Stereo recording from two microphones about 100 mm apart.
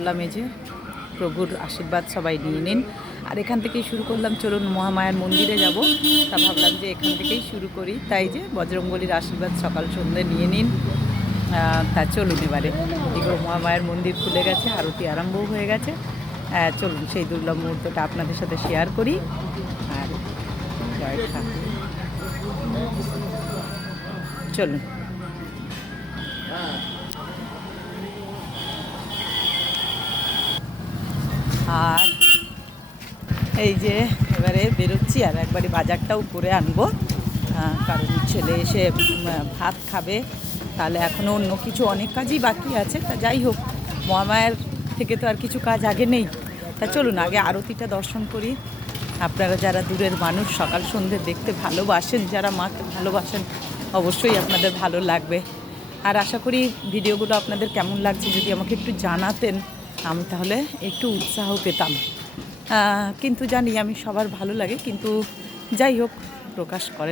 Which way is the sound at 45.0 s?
5° left (ahead or behind).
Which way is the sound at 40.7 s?
5° left (ahead or behind).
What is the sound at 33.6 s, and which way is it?
Speech, 10° left (ahead or behind).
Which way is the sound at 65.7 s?
10° left (ahead or behind).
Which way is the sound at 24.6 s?
15° left (ahead or behind).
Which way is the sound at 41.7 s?
15° left (ahead or behind).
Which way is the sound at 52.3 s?
5° left (ahead or behind).